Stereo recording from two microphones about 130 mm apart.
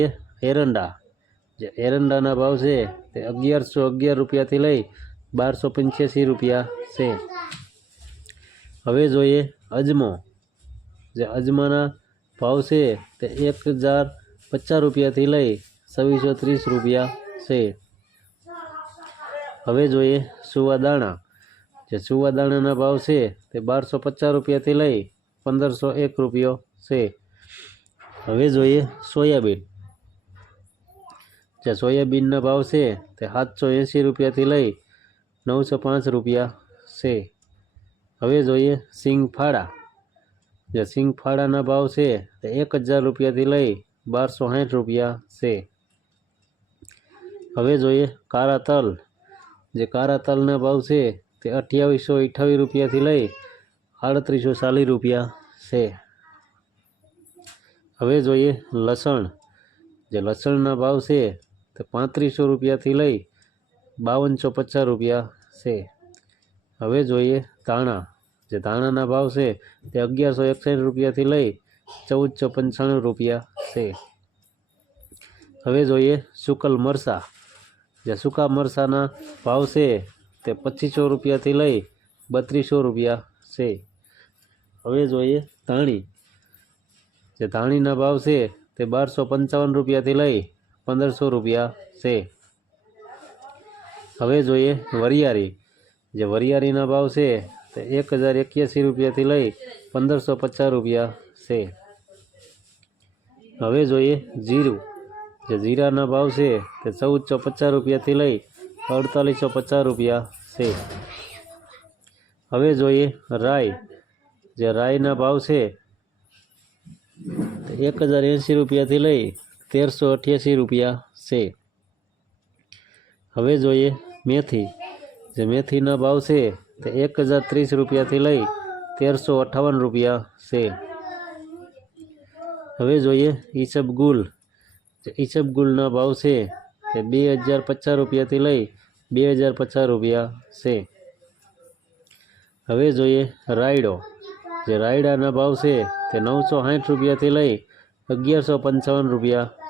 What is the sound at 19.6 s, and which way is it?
A man's voice, 25° right (ahead or behind).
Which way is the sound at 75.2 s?
25° right (ahead or behind).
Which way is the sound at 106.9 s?
25° right (ahead or behind).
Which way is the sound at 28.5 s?
30° right (ahead or behind).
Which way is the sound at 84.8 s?
50° right (ahead or behind).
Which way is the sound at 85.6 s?
75° right (ahead or behind).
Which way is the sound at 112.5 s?
25° right (ahead or behind).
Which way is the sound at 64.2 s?
25° right (ahead or behind).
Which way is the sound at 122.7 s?
35° right (ahead or behind).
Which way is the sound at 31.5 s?
25° right (ahead or behind).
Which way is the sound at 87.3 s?
25° right (ahead or behind).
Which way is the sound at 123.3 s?
40° right (ahead or behind).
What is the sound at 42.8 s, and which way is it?
Speech, 25° right (ahead or behind).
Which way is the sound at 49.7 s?
40° right (ahead or behind).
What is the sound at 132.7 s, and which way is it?
Speech, 25° right (ahead or behind).